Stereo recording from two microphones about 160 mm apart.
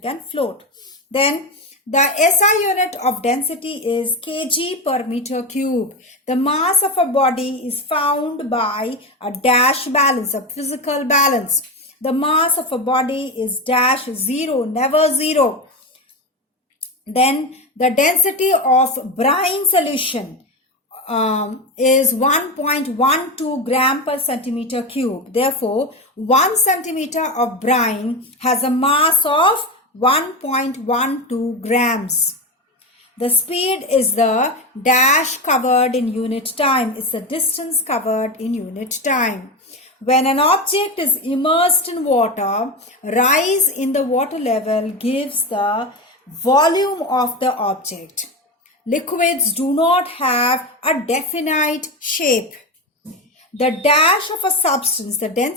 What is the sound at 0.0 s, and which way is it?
A woman's voice, 35° left (ahead or behind).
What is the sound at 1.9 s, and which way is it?
A woman's voice, 45° left (ahead or behind).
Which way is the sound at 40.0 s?
40° left (ahead or behind).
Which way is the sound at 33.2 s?
35° left (ahead or behind).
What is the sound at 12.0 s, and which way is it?
A woman's voice, 35° left (ahead or behind).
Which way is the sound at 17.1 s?
40° left (ahead or behind).